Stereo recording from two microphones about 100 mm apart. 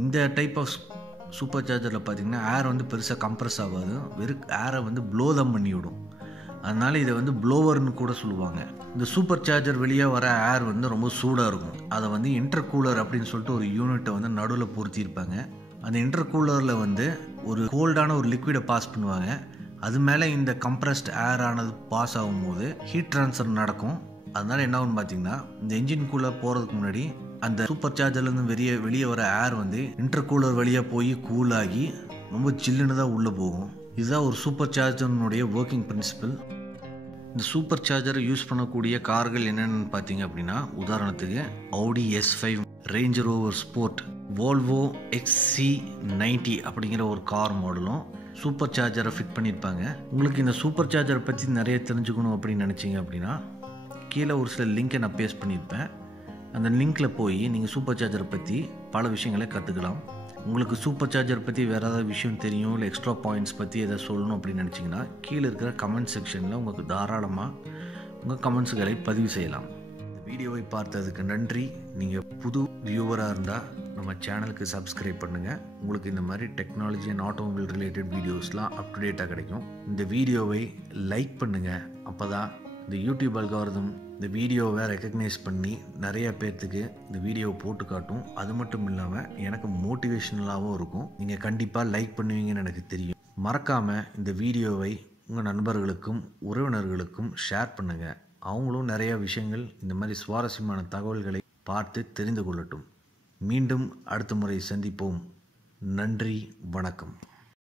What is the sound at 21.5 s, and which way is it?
Speech, centre (ahead or behind).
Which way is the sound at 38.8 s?
15° left (ahead or behind).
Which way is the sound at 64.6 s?
5° right (ahead or behind).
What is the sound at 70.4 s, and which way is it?
Speech, centre (ahead or behind).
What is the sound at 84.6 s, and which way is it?
Speech, 10° left (ahead or behind).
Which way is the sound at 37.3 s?
15° left (ahead or behind).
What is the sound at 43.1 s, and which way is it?
Speech, 15° left (ahead or behind).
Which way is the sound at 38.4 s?
Centre (ahead or behind).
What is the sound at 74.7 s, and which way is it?
Speech, 5° right (ahead or behind).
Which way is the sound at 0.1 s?
5° right (ahead or behind).